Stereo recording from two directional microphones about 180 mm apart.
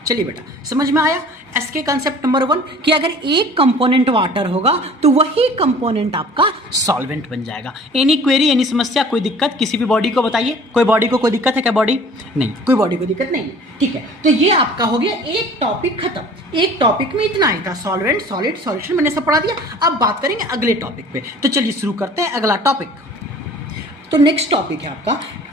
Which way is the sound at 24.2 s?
30° right (ahead or behind).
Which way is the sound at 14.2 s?
30° right (ahead or behind).